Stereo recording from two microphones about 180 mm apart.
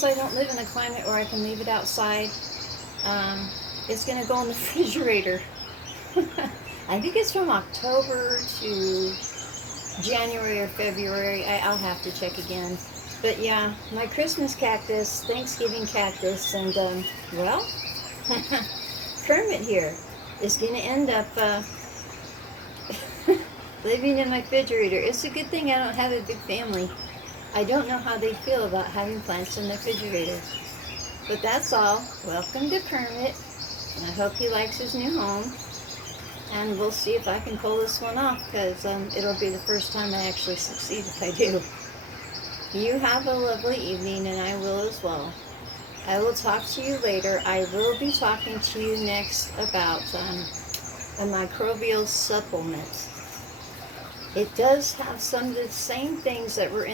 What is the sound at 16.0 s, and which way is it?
Speech, 35° right (ahead or behind).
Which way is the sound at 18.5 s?
40° right (ahead or behind).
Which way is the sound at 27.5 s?
35° right (ahead or behind).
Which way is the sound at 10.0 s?
35° right (ahead or behind).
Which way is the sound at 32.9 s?
40° right (ahead or behind).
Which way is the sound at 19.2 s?
35° right (ahead or behind).